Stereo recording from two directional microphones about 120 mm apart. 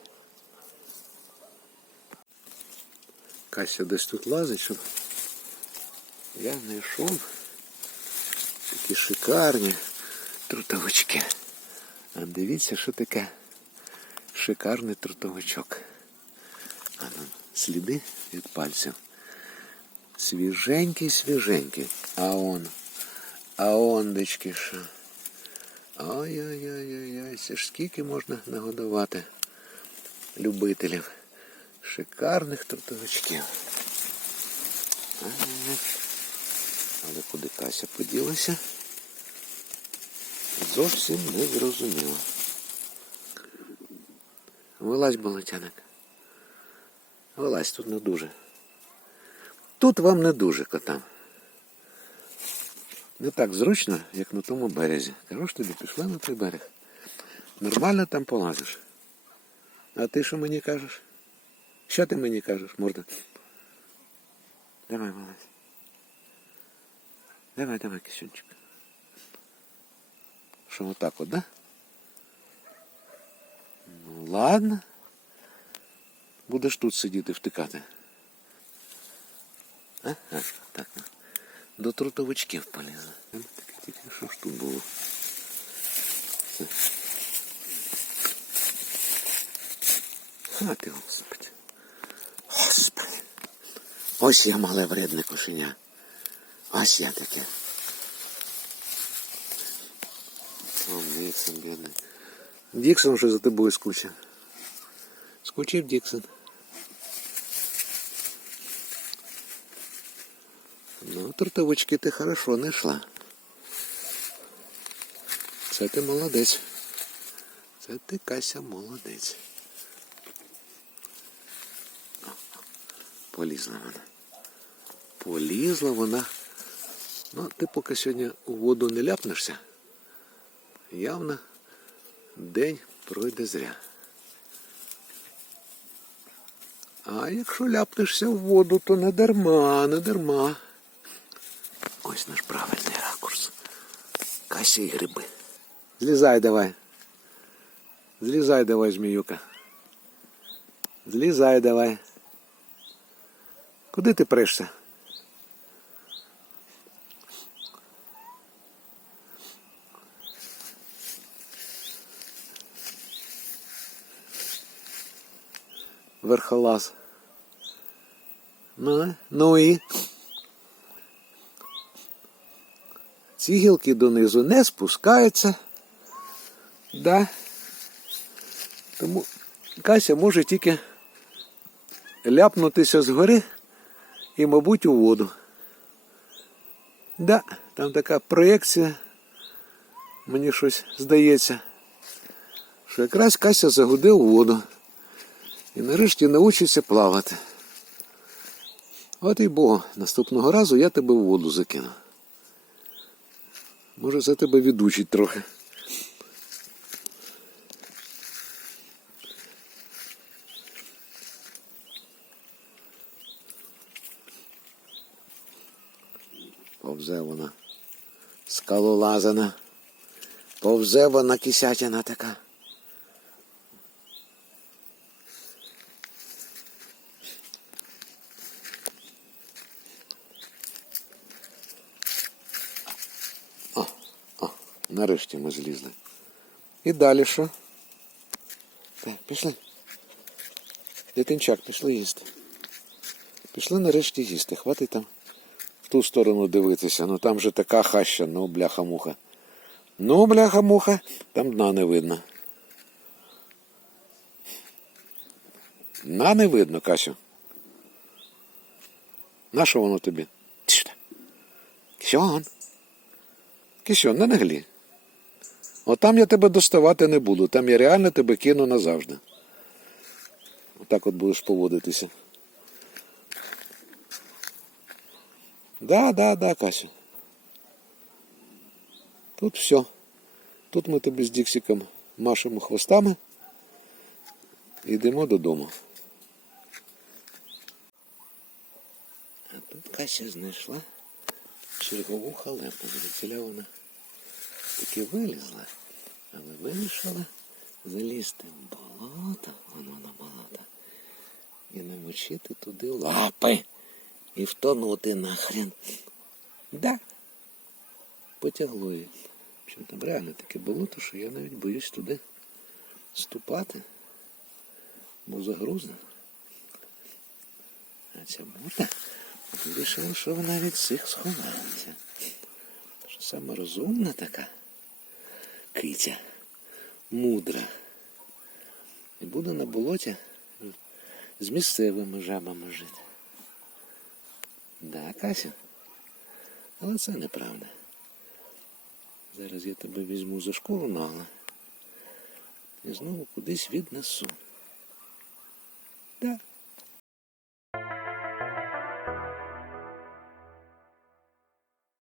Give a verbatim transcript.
Кася десь тут лазить, щоб я знайшов такі шикарні трутовички. А дивіться, що таке шикарний трутовичок. А ну, сліди від пальців. Свіженький, свіженький. А он, а ондечки що. Ой-ой-ой-ой, це ж скільки можна нагодувати любителів шикарних трутовичків. Але куди Кася поділася? Зовсім не зрозуміло. Вилазь, болотяник. Вилазь, тут не дуже. Тут вам не дуже, котам. Не так зручно, як на тому березі. Кажу ж тобі, пішла на той берег. Нормально там полазиш. А ти що мені кажеш? Що ти мені кажеш, морда? Давай, вилазь. Давай, давай, кисюнчик. Що, отак от, да? Ну, ладно. Будеш тут сидіти, втикати. А? А, так. До трутовичків полізла. Тільки що ж тут було? Все. А ти, Господи. Господи. Ось я мале вредне кошеня. Ось я таке. О, Діксон, бідний. Діксон вже за тобою скучив. Скучив Діксон. Ну, трутовички ти хорошо знайшла. Це ти молодець. Це ти, Кася, молодець. О, полізла вона. Полізла вона. Ну, ти поки сьогодні у воду не ляпнешся, явно день пройде зря. А якщо ляпнешся в воду, то не дарма, не дарма. Ось наш правильний ракурс. Кася і гриби. Злізай давай. Злізай давай, зміюка. Злізай давай. Куди ти прешся? Верхолаз. Ну, ну і... Ці гілки донизу не спускаються. Да. Тому Кася може тільки ляпнутися згори і, мабуть, у воду. Да, там така проекція, мені щось здається, що якраз Кася загуде у воду і нарешті навчиться плавати. От і Бог, наступного разу я тебе в воду закину. Може, це тебе відучить трохи. Повзе вона, скалолазана, повзе вона кисятина така. О, о, нарешті ми злізли. І далі що? Так, пішли. Дитинчак, пішли їсти. Пішли нарешті їсти, хватить там в ту сторону дивитися, ну там же така хаща, ну бляха-муха. Ну бляха-муха, там дна не видно. Дна не видно, Касю. Нащо воно тобі? Кисьон. Кисьон, не наглі. От там я тебе доставати не буду, там я реально тебе кину назавжди. Отак от будеш поводитися. Да, да, да, Касю. Тут все. Тут ми тобі з Діксиком машемо хвостами і йдемо додому. А тут Кася знайшла чергову халепу. Звідсіля вона таки вилізла, але вирішила залізти в болото, воно на болото, і намочити туди лапи. І втонути нахрен. Да. Потягло її. Чим там реально таке болото, що я навіть боюсь туди ступати. Бо загрузно. А ця мута вирішила, що вона від всіх сховається. Що саме розумна така киця. Мудра. І буде на болоті з місцевими жабами жити. Да, Кася? Але це неправда. Зараз я тебе візьму за шкуру нагло і знову кудись віднесу. Да.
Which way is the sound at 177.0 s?
Centre (ahead or behind).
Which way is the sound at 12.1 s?
10° right (ahead or behind).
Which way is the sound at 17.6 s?
Centre (ahead or behind).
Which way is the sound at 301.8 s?
60° right (ahead or behind).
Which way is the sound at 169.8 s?
45° right (ahead or behind).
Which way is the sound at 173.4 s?
35° right (ahead or behind).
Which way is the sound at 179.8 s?
5° right (ahead or behind).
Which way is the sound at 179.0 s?
25° right (ahead or behind).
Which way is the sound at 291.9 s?
60° right (ahead or behind).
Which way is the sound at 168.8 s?
25° right (ahead or behind).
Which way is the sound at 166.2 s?
25° right (ahead or behind).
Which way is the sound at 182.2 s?
15° right (ahead or behind).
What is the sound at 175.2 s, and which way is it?
Speech, 55° right (ahead or behind).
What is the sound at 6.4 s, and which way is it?
Speech, centre (ahead or behind).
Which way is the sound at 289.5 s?
75° right (ahead or behind).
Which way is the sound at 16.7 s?
Centre (ahead or behind).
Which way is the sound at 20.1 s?
20° right (ahead or behind).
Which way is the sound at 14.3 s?
15° right (ahead or behind).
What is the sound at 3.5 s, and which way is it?
Speech, 20° right (ahead or behind).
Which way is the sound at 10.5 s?
15° right (ahead or behind).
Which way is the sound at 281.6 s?
90° right.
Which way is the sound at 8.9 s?
30° right (ahead or behind).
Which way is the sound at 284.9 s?
70° right (ahead or behind).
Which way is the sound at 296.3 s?
70° right (ahead or behind).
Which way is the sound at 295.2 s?
85° right.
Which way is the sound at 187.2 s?
20° right (ahead or behind).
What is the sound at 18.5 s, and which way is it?
Speech, 15° right (ahead or behind).